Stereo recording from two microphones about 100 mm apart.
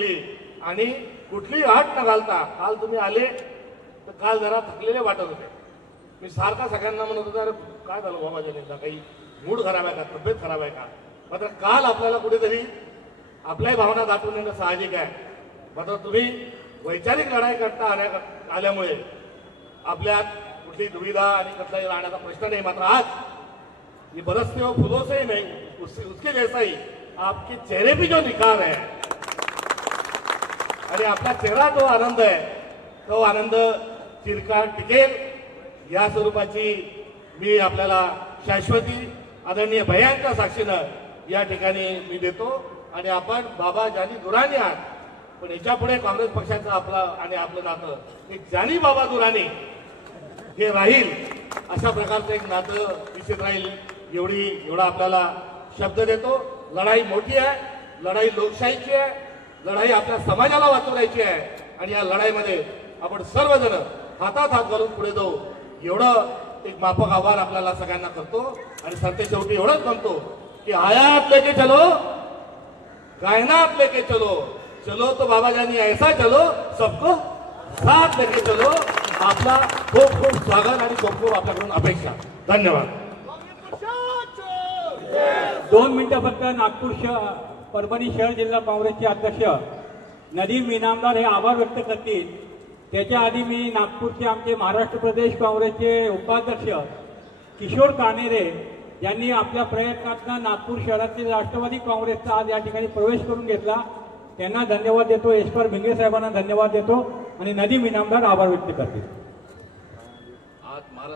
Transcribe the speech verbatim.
आणि कुठलीही अट न घालता काल तुम्ही आले तर काल जरा थकलेले वाटत होते. मी सारखा सगळ्यांना म्हणत होतो अरे काय झालं बाबा जनता, काही मूड खराब आहे का, तब्येत खराब आहे का. मात्र काल आपल्याला कुठेतरी आपल्याही भावना दाखवून येणं साहजिक आहे. मात्र तुम्ही वैचारिक लढाई करता आल्या आल्यामुळे आपल्यात कुठली दुविधा आणि कसलाही राहण्याचा प्रश्न नहीं. मात्र आज ये बरसते हो फूलों से ही नहीं, उससे उसके जैसा ही आपके चेहरे भी जो निखार है आणि आपला चेहरा जो आनंद आहे तो आनंद चिरकाळ टिकेल या स्वरूपाची मी आपल्याला शाश्वती आदरणीय भैयांच्या साक्षीनं या ठिकाणी मी देतो. आणि आपण बाबा जानी दुराणी आहात, पण याच्या पुढे काँग्रेस पक्षाचं आपलं आणि आपलं नातं एक जानी बाबा दुराणी हे राहील अशा प्रकारचं एक नातं निश्चित राहील एवढी एवढा आपल्याला शब्द देतो. लढाई मोठी आहे, लढाई लोकशाहीची आहे, लढाई आपल्या समाजाला वाचवण्याची आहे आणि या लढाईमध्ये आपण सर्वजण हातात हात घालून पुढे जाऊ एवढं एक माफक आव्हान आपल्याला सगळ्यांना करतो. आणि सरते शेवटी एवढंच म्हणतो की आयात लेके चलो कायनात लेके चलो, चलो तो बाबा जानी ऐसा चलो सबको साथ लेके चलो. आपला खूप खूप स्वागत आणि खूप खूप आपल्याकडून अपेक्षा. धन्यवाद. दोन मिनिटं फक्त. नागपूर शहर परभणी शहर जिल्हा काँग्रेसचे अध्यक्ष नदीम इनामदार हे आभार व्यक्त करतील. त्याच्या आधी मी नागपूरचे आमचे महाराष्ट्र प्रदेश काँग्रेसचे उपाध्यक्ष किशोर कानेरे यांनी आपल्या प्रयत्नातून नागपूर शहरातील राष्ट्रवादी काँग्रेसचा आज या ठिकाणी प्रवेश करून घेतला. त्यांना धन्यवाद देतो. ईश्वर भिंगे साहेबांना धन्यवाद देतो आणि नदीम इनामदार आभार व्यक्त करतील. आज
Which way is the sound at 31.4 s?
40° left (ahead or behind).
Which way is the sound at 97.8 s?
50° left (ahead or behind).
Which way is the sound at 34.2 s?
45° left (ahead or behind).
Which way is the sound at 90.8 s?
50° left (ahead or behind).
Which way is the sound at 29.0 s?
55° right (ahead or behind).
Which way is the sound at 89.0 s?
50° left (ahead or behind).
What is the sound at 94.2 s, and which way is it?
A man's voice, 50° left (ahead or behind).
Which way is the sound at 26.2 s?
50° left (ahead or behind).